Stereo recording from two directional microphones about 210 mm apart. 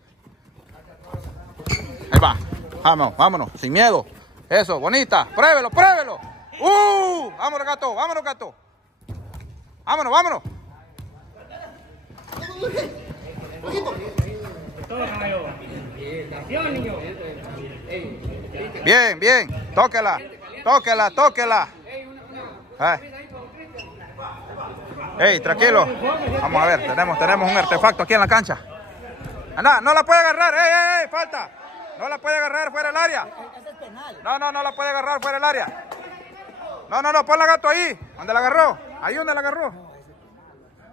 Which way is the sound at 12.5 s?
Centre (ahead or behind).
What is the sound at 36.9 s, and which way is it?
A man's voice, 10° right (ahead or behind).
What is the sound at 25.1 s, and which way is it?
A man's voice, 20° right (ahead or behind).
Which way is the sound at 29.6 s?
15° right (ahead or behind).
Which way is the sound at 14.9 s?
50° right (ahead or behind).